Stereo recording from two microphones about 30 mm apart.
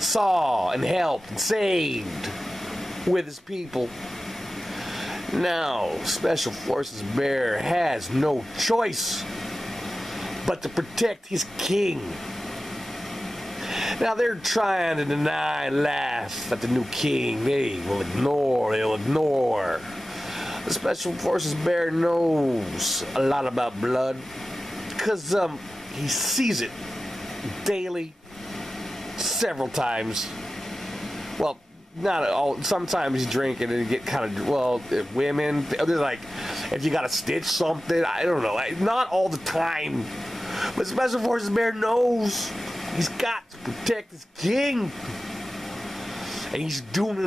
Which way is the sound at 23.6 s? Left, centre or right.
Centre.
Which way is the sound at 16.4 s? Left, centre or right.
Centre.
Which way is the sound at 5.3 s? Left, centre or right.
Centre.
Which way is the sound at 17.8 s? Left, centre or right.
Centre.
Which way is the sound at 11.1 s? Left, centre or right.
Centre.